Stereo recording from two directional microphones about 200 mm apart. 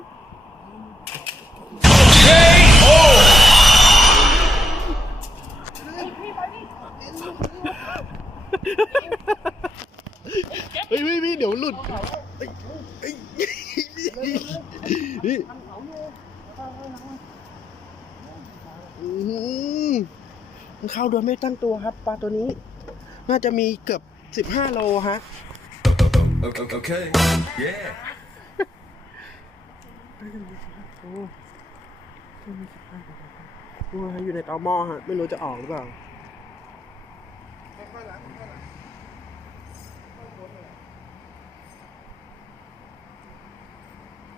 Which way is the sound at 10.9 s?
10° left (ahead or behind).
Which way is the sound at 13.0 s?
45° left (ahead or behind).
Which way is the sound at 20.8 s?
40° left (ahead or behind).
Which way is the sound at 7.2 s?
Centre (ahead or behind).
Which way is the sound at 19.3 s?
30° left (ahead or behind).